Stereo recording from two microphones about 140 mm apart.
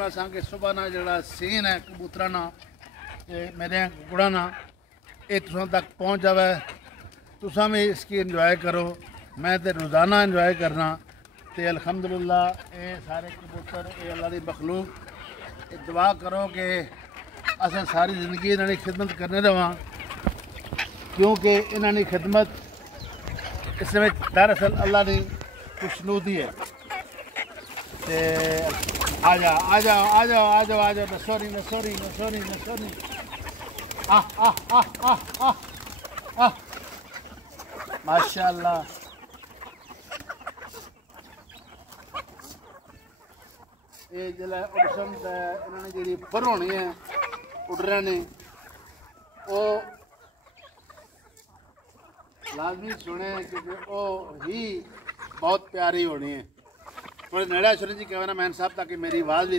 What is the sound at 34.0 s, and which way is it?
Bird, 60° right (ahead or behind).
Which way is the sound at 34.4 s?
60° right (ahead or behind).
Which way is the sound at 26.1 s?
50° right (ahead or behind).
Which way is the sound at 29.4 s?
70° right (ahead or behind).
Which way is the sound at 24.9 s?
30° right (ahead or behind).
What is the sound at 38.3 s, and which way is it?
Speech, 15° right (ahead or behind).